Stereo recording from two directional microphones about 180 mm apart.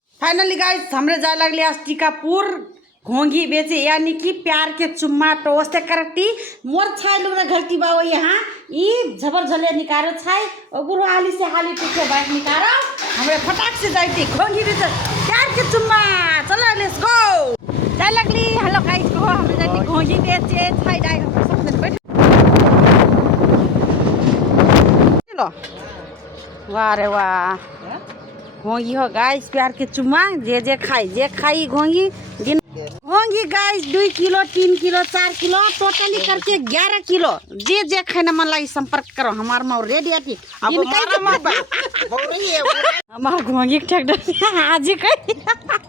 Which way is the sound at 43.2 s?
10° right (ahead or behind).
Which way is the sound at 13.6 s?
5° right (ahead or behind).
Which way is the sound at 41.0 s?
5° right (ahead or behind).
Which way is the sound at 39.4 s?
15° right (ahead or behind).